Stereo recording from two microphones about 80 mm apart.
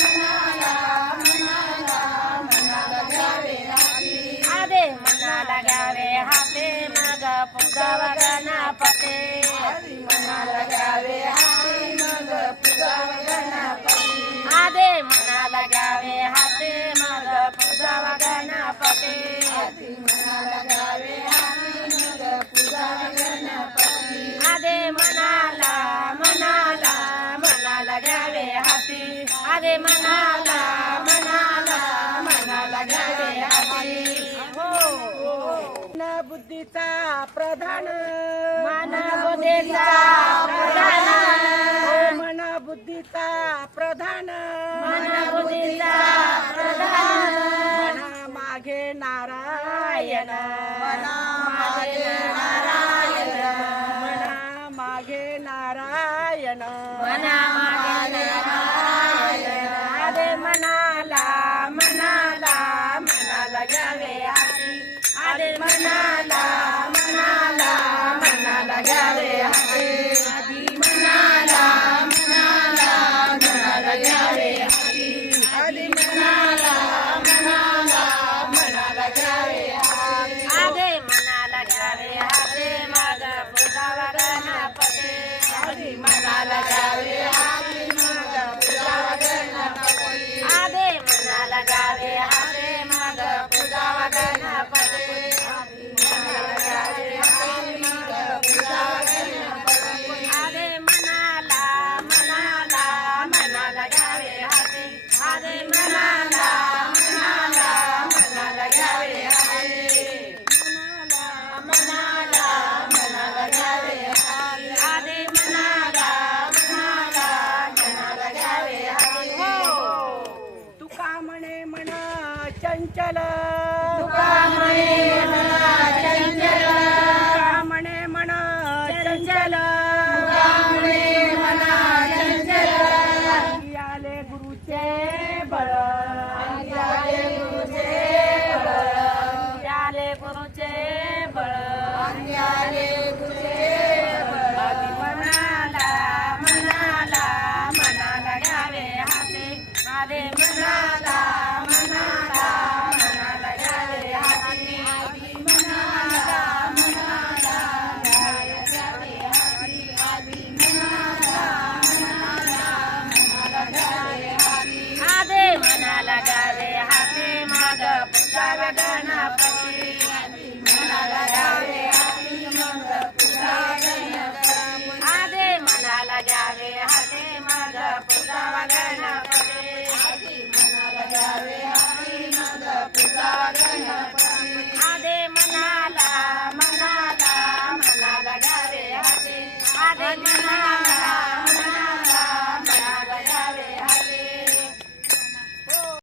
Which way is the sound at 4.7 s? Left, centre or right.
Right.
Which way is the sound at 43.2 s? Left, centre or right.
Centre.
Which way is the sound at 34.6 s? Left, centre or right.
Right.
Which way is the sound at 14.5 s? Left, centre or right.
Right.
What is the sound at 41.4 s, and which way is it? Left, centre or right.
Carnatic music, centre.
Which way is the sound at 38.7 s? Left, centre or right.
Centre.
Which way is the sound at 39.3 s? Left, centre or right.
Centre.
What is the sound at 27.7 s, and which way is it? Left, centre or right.
Music, centre.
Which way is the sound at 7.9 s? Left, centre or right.
Centre.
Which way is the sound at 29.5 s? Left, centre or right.
Centre.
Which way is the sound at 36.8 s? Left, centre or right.
Left.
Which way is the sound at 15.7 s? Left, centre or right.
Centre.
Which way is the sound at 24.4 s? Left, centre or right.
Right.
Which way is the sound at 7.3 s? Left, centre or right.
Centre.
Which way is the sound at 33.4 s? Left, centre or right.
Centre.